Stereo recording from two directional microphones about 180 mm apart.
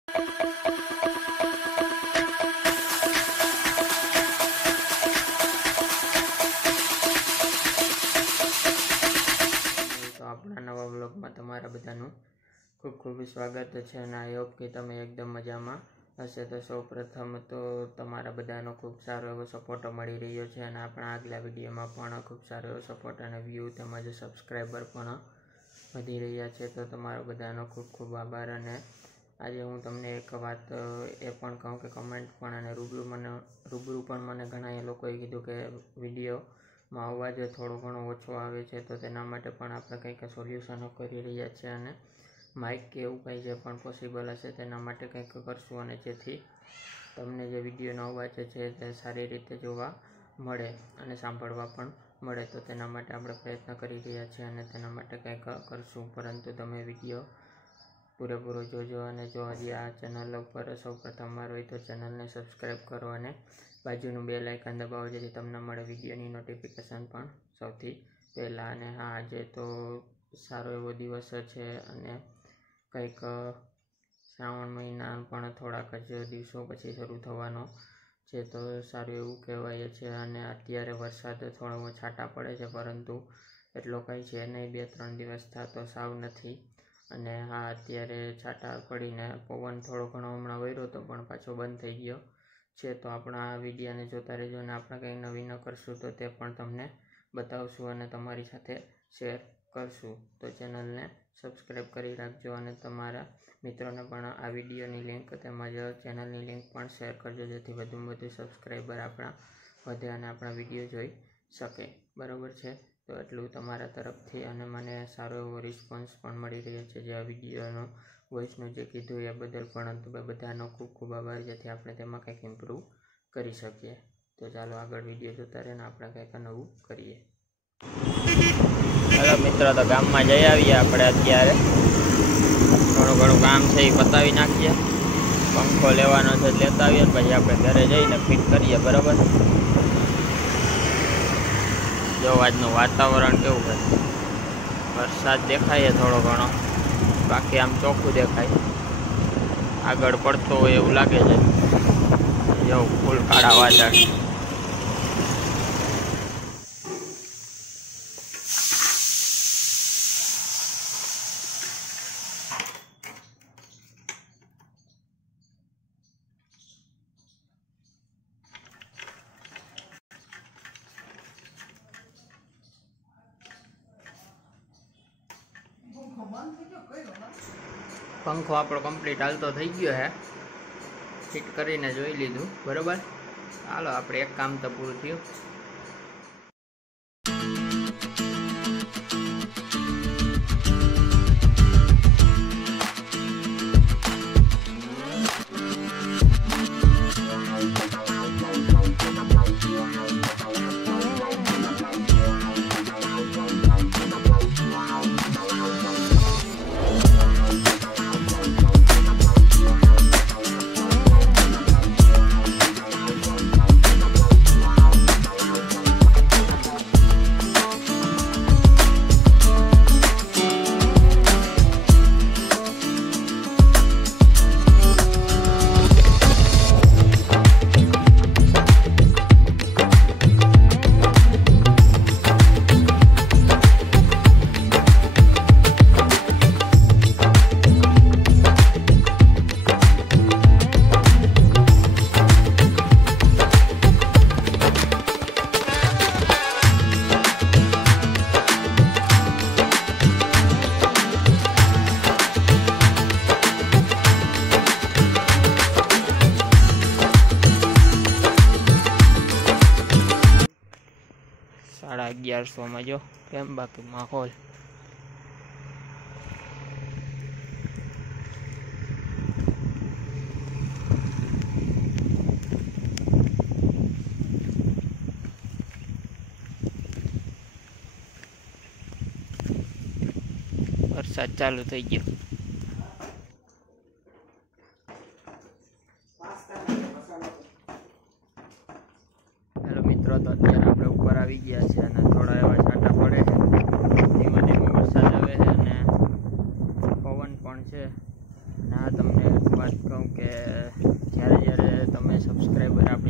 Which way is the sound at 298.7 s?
15° left (ahead or behind).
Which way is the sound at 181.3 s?
Centre (ahead or behind).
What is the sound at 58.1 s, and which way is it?
Speech, 15° left (ahead or behind).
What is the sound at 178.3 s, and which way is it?
A man's voice, centre (ahead or behind).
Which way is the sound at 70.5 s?
20° left (ahead or behind).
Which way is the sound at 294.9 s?
5° left (ahead or behind).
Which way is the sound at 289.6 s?
15° left (ahead or behind).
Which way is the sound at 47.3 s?
20° left (ahead or behind).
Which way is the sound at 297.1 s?
15° left (ahead or behind).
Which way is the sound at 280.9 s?
5° right (ahead or behind).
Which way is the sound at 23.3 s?
15° left (ahead or behind).